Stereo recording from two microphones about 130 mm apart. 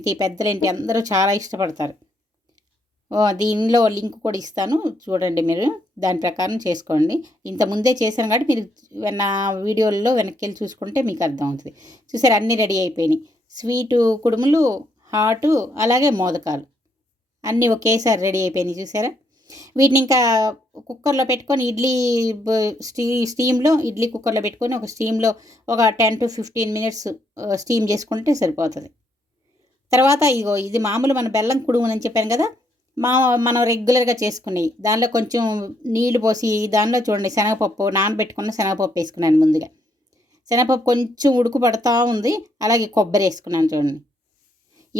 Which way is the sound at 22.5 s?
25° right (ahead or behind).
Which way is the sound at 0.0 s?
25° right (ahead or behind).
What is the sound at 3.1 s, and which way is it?
Speech, 30° right (ahead or behind).